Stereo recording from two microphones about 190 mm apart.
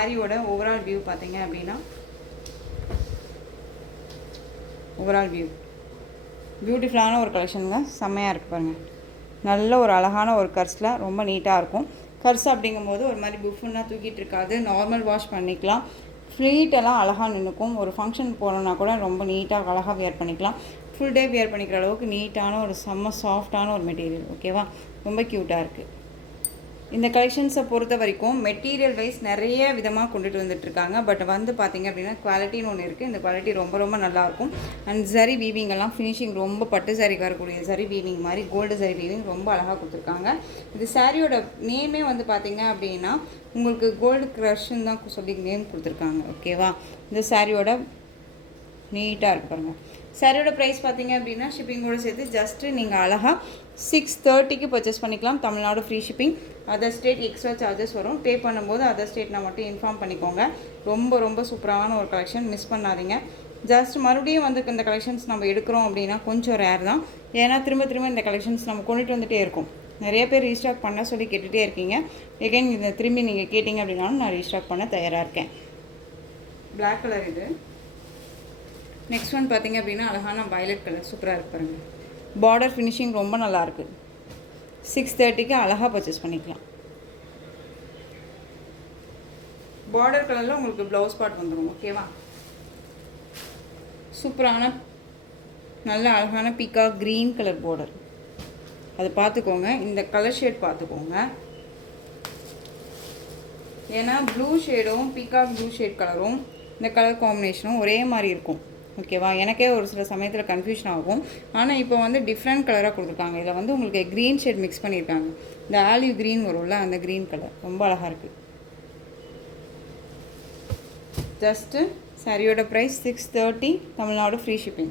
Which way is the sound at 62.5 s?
60° left (ahead or behind).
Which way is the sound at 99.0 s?
40° left (ahead or behind).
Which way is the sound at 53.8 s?
30° left (ahead or behind).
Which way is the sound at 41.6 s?
60° left (ahead or behind).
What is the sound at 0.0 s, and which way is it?
A woman's voice, 60° left (ahead or behind).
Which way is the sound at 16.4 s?
25° left (ahead or behind).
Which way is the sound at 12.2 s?
25° left (ahead or behind).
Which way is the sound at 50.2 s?
45° left (ahead or behind).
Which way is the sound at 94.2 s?
65° left (ahead or behind).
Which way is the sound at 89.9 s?
65° left (ahead or behind).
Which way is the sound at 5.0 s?
65° left (ahead or behind).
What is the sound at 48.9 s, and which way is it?
Speech, 30° left (ahead or behind).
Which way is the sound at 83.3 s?
25° left (ahead or behind).